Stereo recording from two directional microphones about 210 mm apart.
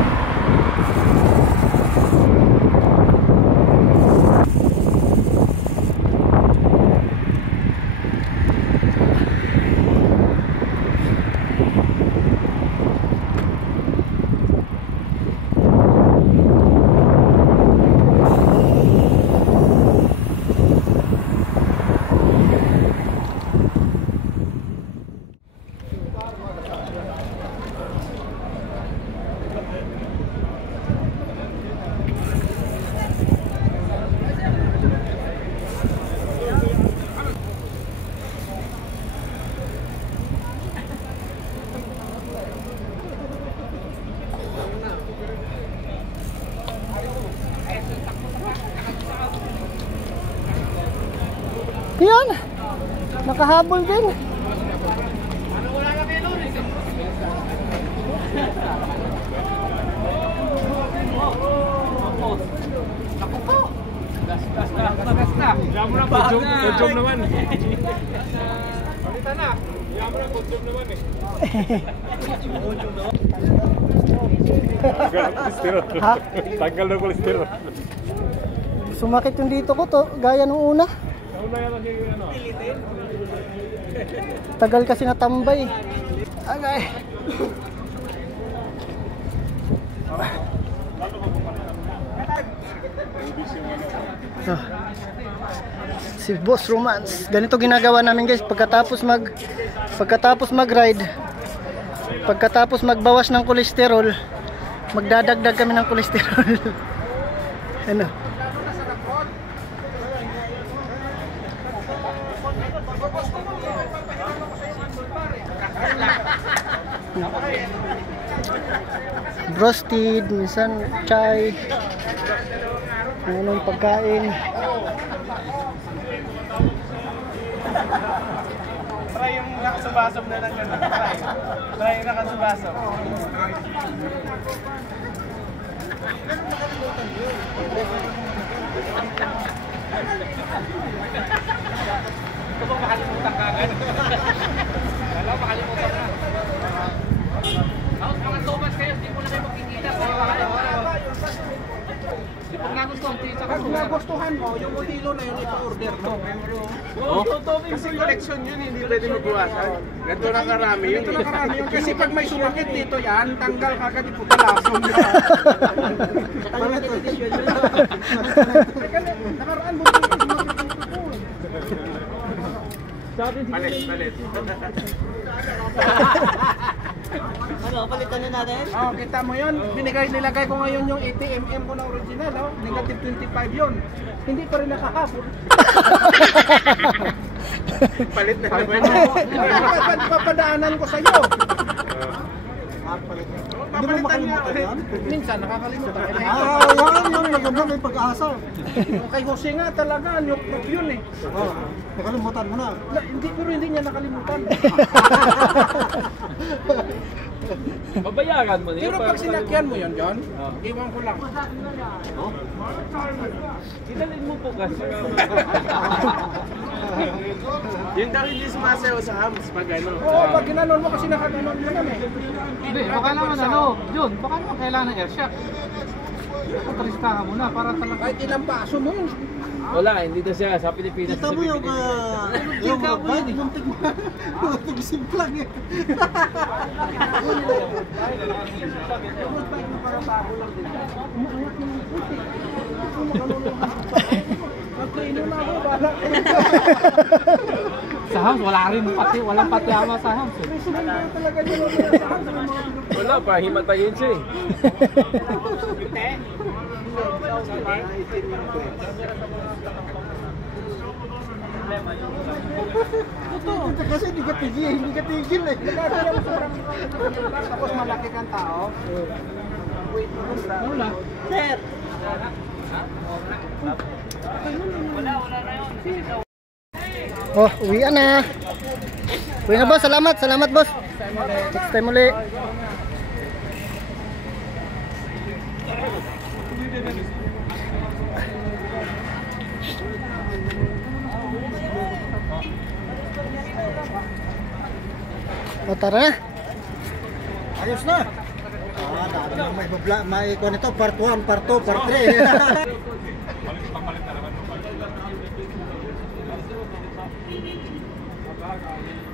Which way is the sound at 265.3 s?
15° left (ahead or behind).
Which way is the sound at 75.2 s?
Centre (ahead or behind).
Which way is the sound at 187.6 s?
25° right (ahead or behind).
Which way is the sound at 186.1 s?
Centre (ahead or behind).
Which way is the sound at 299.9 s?
55° right (ahead or behind).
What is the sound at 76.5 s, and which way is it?
Speech, 5° right (ahead or behind).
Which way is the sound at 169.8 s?
Centre (ahead or behind).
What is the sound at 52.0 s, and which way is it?
Speech, 5° left (ahead or behind).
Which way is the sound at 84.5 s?
10° left (ahead or behind).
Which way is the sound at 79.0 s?
10° left (ahead or behind).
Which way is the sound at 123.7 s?
35° right (ahead or behind).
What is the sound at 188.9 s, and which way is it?
A man's voice, 30° right (ahead or behind).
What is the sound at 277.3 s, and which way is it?
Speech, 20° right (ahead or behind).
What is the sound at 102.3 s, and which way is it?
Speech, 5° right (ahead or behind).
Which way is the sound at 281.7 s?
10° right (ahead or behind).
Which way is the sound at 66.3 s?
60° right (ahead or behind).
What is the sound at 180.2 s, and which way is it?
A man's voice, 25° right (ahead or behind).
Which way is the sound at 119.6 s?
15° right (ahead or behind).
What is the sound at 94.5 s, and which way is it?
Speech, 10° right (ahead or behind).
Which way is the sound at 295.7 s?
20° right (ahead or behind).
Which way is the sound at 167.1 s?
10° right (ahead or behind).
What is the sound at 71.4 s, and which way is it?
Speech, 5° left (ahead or behind).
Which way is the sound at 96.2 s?
15° right (ahead or behind).